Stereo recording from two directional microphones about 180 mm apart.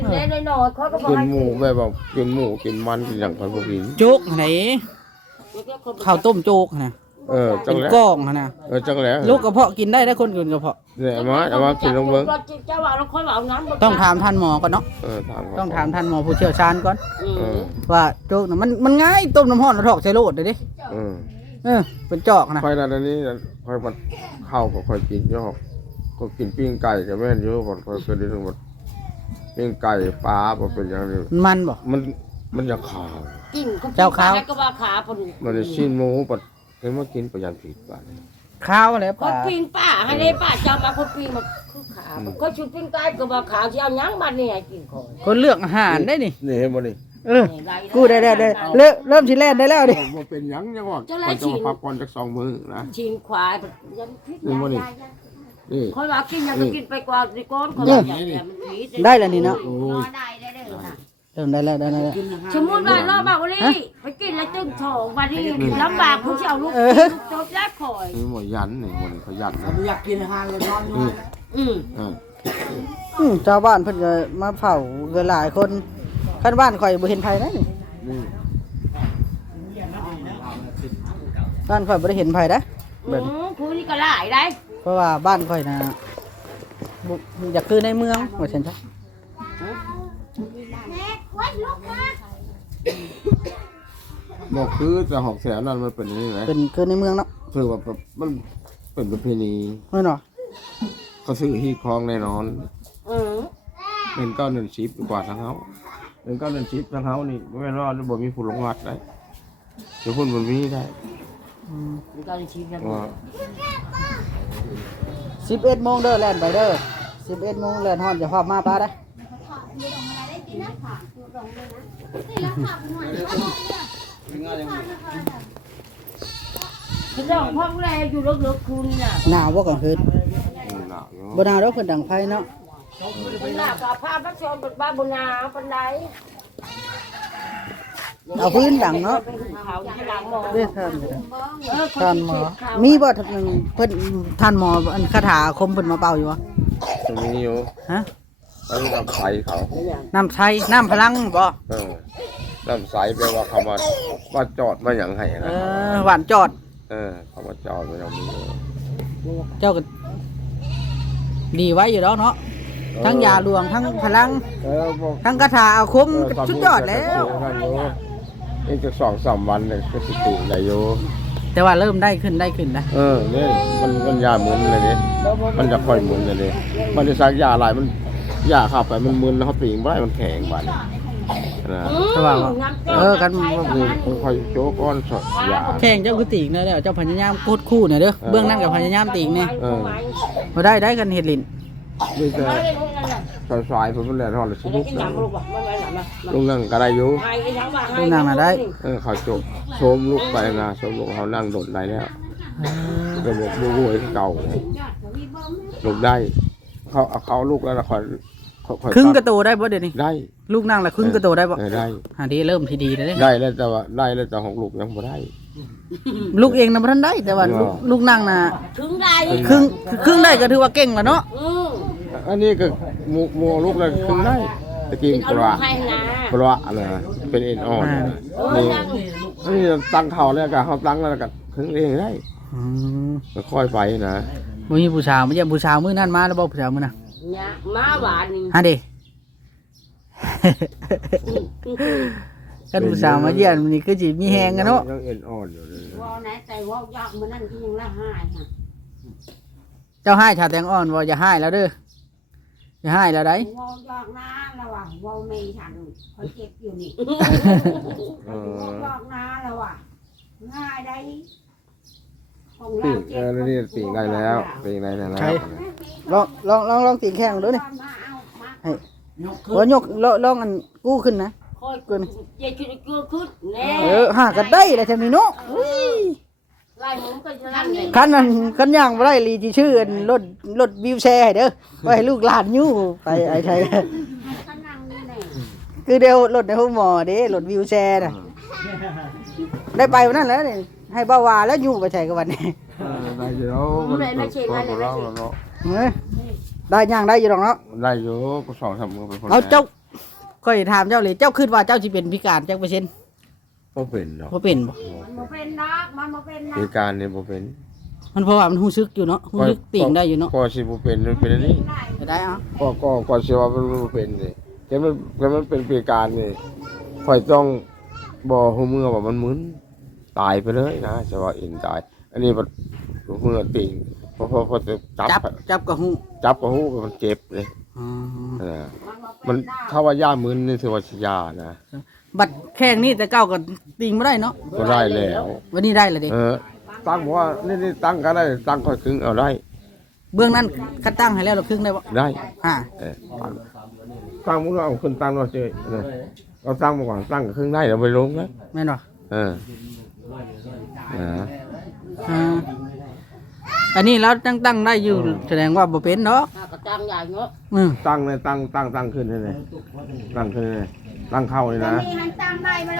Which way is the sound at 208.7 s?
10° right (ahead or behind).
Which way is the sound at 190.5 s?
15° right (ahead or behind).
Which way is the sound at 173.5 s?
30° left (ahead or behind).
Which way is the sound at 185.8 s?
40° right (ahead or behind).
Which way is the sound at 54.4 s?
15° left (ahead or behind).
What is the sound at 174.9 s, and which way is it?
Baby cry, 30° left (ahead or behind).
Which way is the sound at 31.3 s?
25° right (ahead or behind).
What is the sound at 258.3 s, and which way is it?
Speech, 5° right (ahead or behind).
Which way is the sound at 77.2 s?
15° right (ahead or behind).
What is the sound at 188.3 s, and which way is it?
Speech, 40° right (ahead or behind).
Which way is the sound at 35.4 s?
Centre (ahead or behind).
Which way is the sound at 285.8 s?
Centre (ahead or behind).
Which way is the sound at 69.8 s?
25° right (ahead or behind).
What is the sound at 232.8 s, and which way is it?
Livestock, 20° right (ahead or behind).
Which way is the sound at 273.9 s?
15° right (ahead or behind).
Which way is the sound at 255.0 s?
20° left (ahead or behind).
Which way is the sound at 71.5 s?
35° left (ahead or behind).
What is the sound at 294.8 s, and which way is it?
Speech, 10° left (ahead or behind).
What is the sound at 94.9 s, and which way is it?
Speech, 20° right (ahead or behind).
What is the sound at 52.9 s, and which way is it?
A woman's voice, 30° left (ahead or behind).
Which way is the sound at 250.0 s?
15° right (ahead or behind).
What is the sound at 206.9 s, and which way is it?
A woman's voice, 15° right (ahead or behind).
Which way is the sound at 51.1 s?
30° left (ahead or behind).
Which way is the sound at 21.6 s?
20° right (ahead or behind).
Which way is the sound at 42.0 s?
25° left (ahead or behind).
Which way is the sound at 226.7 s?
5° right (ahead or behind).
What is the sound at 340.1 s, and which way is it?
Speech, 15° left (ahead or behind).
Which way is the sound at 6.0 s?
30° right (ahead or behind).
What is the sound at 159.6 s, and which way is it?
Speech, 30° left (ahead or behind).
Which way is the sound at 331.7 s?
15° left (ahead or behind).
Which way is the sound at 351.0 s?
5° right (ahead or behind).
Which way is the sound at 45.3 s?
Centre (ahead or behind).